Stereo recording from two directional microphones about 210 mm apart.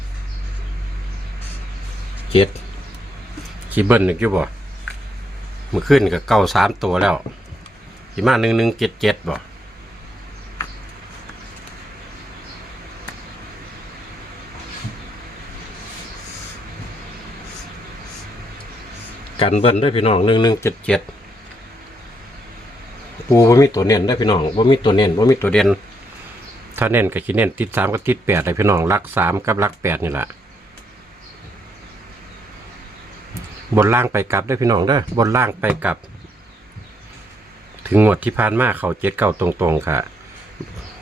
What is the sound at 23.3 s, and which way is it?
A man's voice, 15° left (ahead or behind).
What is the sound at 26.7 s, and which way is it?
Speech, 10° right (ahead or behind).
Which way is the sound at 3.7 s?
10° right (ahead or behind).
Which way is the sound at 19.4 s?
30° left (ahead or behind).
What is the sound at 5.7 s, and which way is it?
Speech, centre (ahead or behind).